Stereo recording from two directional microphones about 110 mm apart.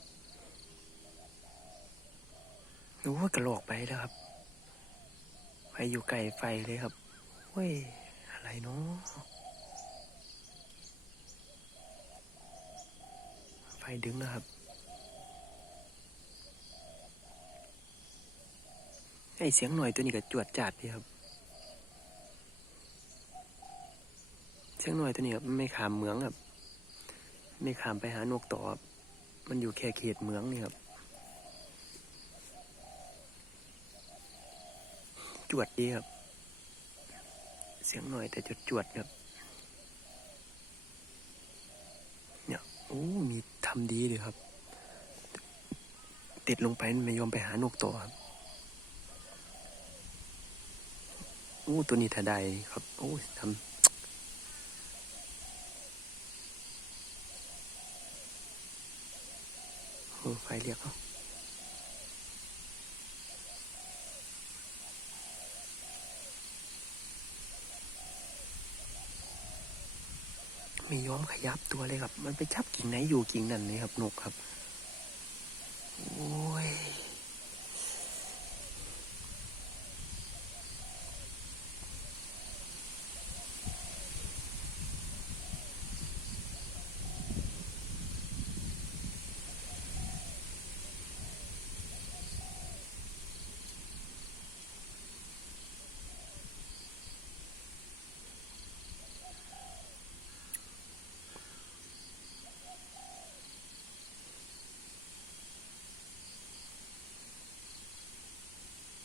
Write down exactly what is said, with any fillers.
โอ้ยกระโหลกไปแล้วครับไปอยู่ไกลไฟเลยครับเว้ยอะไรเนาะไฟดึงนะครับไอเสียงหน่อยตัวนี้ก็จวดจัดดีครับเสียงหน่อยตัวนี้ครับไม่ขามเมืองครับไม่ขามไปหานกต่อมันอยู่แค่เขตเมืองนี่ครับจวดดีครับเสียงหน่อยแต่จวดจวดครับเนี่ยโอ้มีทำดีเลยครับติดลงไปไม่ยอมไปหานกต่อครับโอ้ตัวนี้ถ้าได้ครับโอ้ทำโอ้ไฟเรียกเขาไม่ยอมขยับตัวเลยครับมันไปจับกิ่งไหนอยู่กิ่งนั่นเลยครับนกครับโอ้ย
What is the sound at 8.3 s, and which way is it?
Speech, 10° right (ahead or behind).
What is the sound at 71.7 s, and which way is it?
Speech, 20° right (ahead or behind).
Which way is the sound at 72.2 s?
5° right (ahead or behind).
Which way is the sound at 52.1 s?
20° right (ahead or behind).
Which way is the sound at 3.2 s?
10° right (ahead or behind).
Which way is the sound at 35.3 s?
20° right (ahead or behind).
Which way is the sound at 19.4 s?
20° right (ahead or behind).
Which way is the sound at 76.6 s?
30° right (ahead or behind).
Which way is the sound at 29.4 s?
25° right (ahead or behind).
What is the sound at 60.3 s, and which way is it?
Speech, 25° right (ahead or behind).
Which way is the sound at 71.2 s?
30° right (ahead or behind).